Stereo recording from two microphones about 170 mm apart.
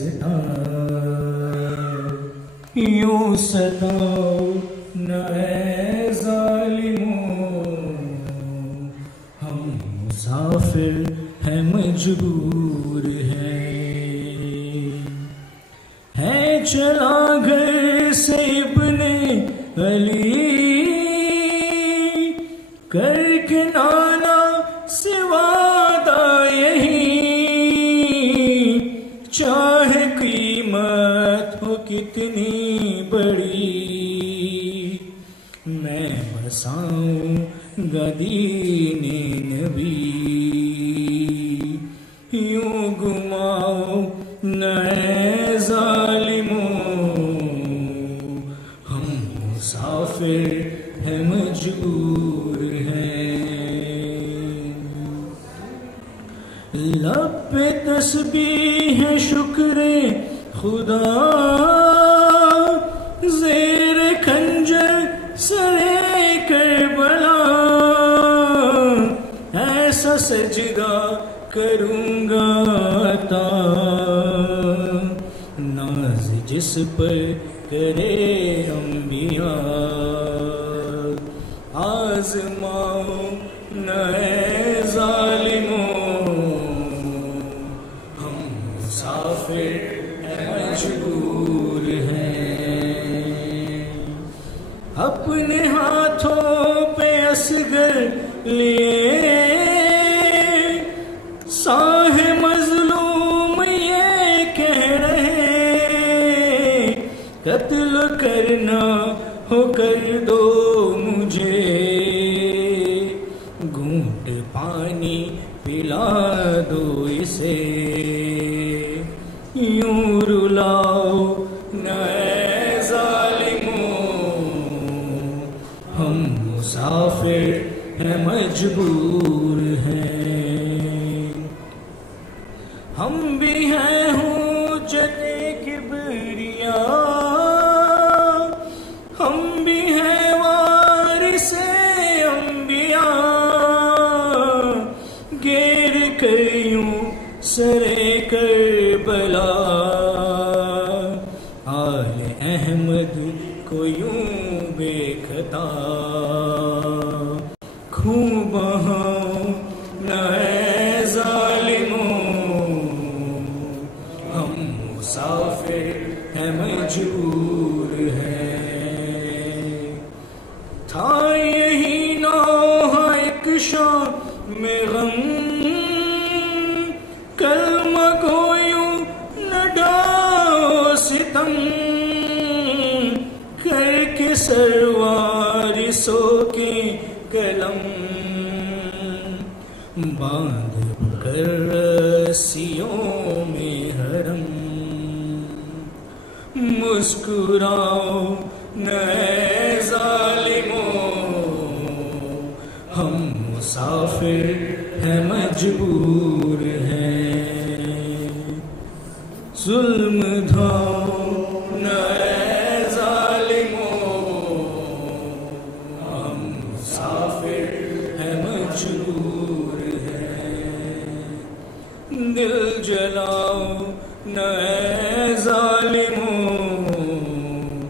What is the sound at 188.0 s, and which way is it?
Chant, 30° left (ahead or behind).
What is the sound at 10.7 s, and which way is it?
Mantra, 30° left (ahead or behind).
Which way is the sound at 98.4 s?
30° left (ahead or behind).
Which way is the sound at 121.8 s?
30° left (ahead or behind).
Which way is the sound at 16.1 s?
30° left (ahead or behind).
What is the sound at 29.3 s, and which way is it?
Music, 30° left (ahead or behind).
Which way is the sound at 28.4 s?
30° left (ahead or behind).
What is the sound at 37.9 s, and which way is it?
Music, 30° left (ahead or behind).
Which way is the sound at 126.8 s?
30° left (ahead or behind).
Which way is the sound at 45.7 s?
30° left (ahead or behind).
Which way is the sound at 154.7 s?
30° left (ahead or behind).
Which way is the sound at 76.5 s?
30° left (ahead or behind).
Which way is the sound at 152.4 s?
30° left (ahead or behind).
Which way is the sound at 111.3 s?
30° left (ahead or behind).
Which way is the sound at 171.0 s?
30° left (ahead or behind).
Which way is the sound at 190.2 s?
30° left (ahead or behind).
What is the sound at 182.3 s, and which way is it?
Music, 30° left (ahead or behind).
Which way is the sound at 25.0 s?
30° left (ahead or behind).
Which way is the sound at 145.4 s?
30° left (ahead or behind).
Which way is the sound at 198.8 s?
30° left (ahead or behind).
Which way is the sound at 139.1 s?
30° left (ahead or behind).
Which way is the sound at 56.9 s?
30° left (ahead or behind).